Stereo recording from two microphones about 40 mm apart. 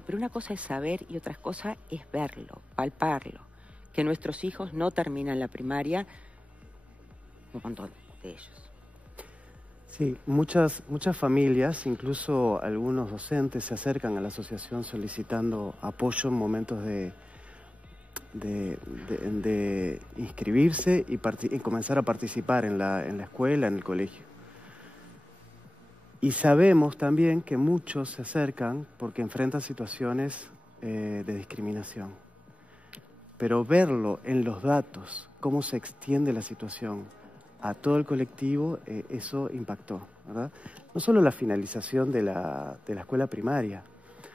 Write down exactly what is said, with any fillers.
Pero una cosa es saber y otra cosa es verlo, palparlo. Que nuestros hijos no terminan la primaria, un montón de ellos. Sí, muchas, muchas familias, incluso algunos docentes, se acercan a la asociación solicitando apoyo en momentos de, de, de, de inscribirse y, y comenzar a participar en la, en la escuela, en el colegio. Y sabemos también que muchos se acercan porque enfrentan situaciones eh, de discriminación. Pero verlo en los datos, cómo se extiende la situación a todo el colectivo, eh, eso impactó, ¿verdad? No solo la finalización de la, de la escuela primaria,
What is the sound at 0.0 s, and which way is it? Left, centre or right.
Speech, right.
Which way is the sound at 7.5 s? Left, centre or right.
Right.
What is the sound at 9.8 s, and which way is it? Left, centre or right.
Speech, right.